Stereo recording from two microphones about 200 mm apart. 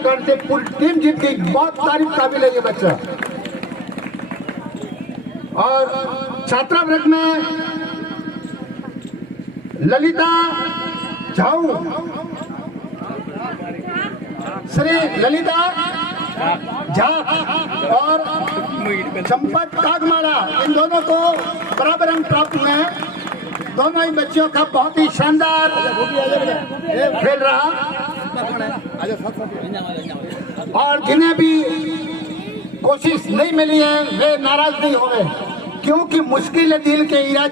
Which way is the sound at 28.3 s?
55° left (ahead or behind).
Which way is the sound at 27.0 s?
40° left (ahead or behind).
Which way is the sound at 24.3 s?
15° right (ahead or behind).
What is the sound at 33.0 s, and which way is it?
Speech, 20° right (ahead or behind).